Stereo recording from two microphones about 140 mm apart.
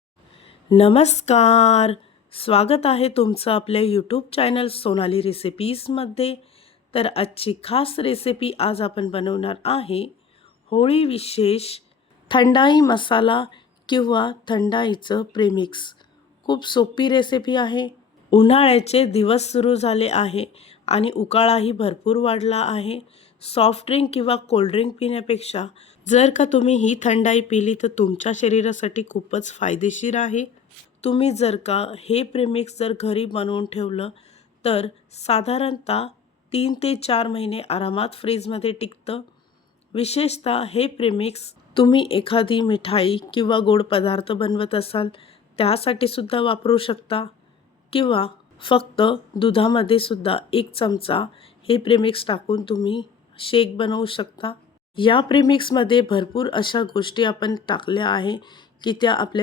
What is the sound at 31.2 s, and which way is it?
Speech, 50° left (ahead or behind).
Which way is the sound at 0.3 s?
40° left (ahead or behind).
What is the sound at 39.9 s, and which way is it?
Speech, 45° left (ahead or behind).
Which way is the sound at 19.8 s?
50° left (ahead or behind).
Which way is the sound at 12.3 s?
35° left (ahead or behind).